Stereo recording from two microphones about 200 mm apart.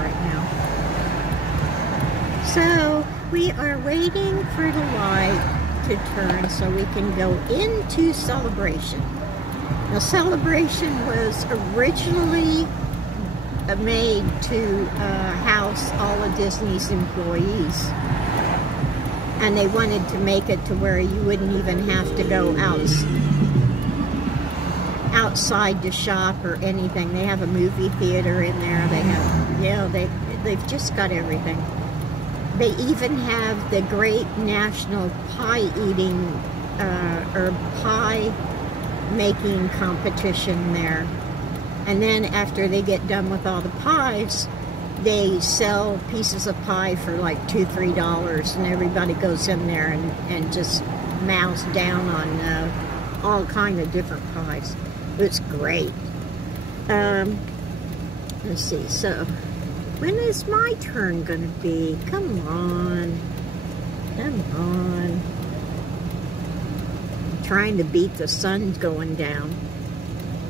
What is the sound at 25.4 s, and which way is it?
Speech, 15° right (ahead or behind).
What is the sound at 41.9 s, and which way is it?
Speech, 20° right (ahead or behind).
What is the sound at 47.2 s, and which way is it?
Speech, 20° right (ahead or behind).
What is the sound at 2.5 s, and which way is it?
Speech, 15° right (ahead or behind).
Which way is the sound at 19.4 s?
20° right (ahead or behind).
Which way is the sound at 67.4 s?
15° right (ahead or behind).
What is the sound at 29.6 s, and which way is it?
Speech, 15° right (ahead or behind).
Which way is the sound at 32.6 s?
20° right (ahead or behind).